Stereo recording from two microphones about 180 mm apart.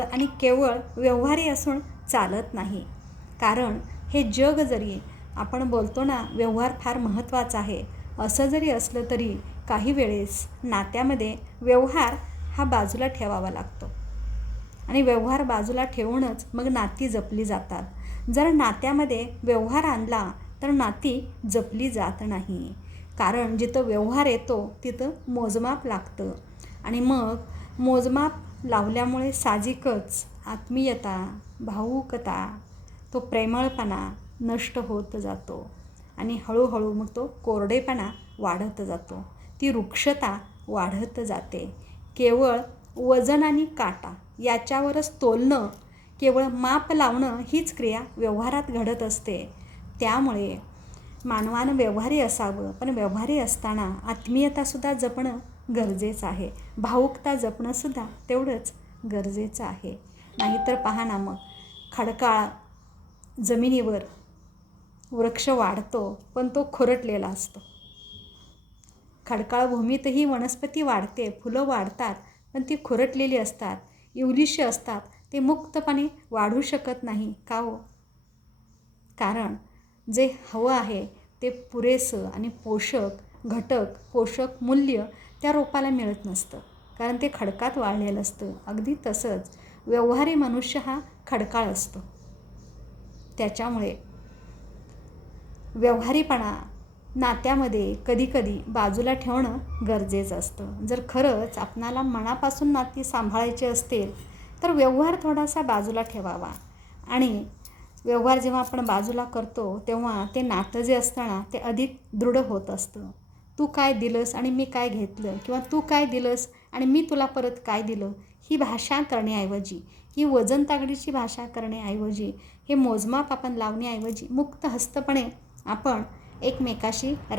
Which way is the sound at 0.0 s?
15° left (ahead or behind).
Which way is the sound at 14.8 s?
15° left (ahead or behind).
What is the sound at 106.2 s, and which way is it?
A woman's voice, 15° left (ahead or behind).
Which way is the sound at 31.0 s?
15° left (ahead or behind).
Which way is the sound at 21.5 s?
15° left (ahead or behind).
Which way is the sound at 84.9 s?
20° left (ahead or behind).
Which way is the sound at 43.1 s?
15° left (ahead or behind).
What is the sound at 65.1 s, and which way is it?
A woman's voice, 15° left (ahead or behind).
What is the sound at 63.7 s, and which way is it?
A woman's voice, 15° left (ahead or behind).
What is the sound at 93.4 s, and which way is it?
A woman's voice, 15° left (ahead or behind).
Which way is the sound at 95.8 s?
15° left (ahead or behind).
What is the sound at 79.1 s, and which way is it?
A woman's voice, 15° left (ahead or behind).